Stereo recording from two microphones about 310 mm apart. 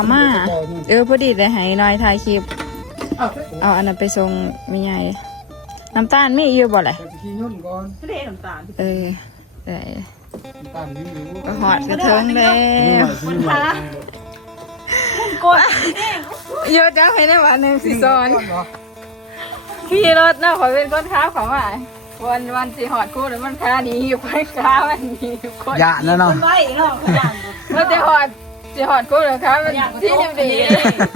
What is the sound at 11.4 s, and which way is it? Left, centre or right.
Speech, left.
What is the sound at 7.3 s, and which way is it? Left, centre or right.
Speech, centre.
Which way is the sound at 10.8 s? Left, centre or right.
Centre.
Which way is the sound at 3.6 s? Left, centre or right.
Centre.